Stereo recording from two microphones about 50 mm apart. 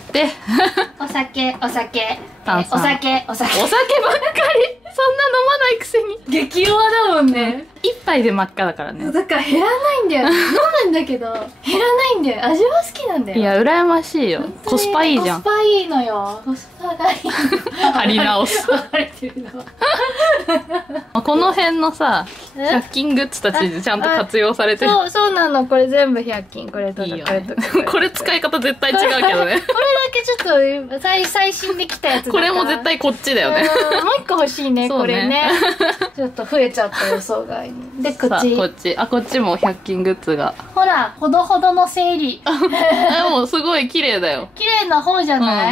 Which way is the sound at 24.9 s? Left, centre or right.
Left.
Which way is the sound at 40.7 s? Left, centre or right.
Left.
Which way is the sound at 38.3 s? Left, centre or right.
Centre.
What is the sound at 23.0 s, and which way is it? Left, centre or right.
Speech, centre.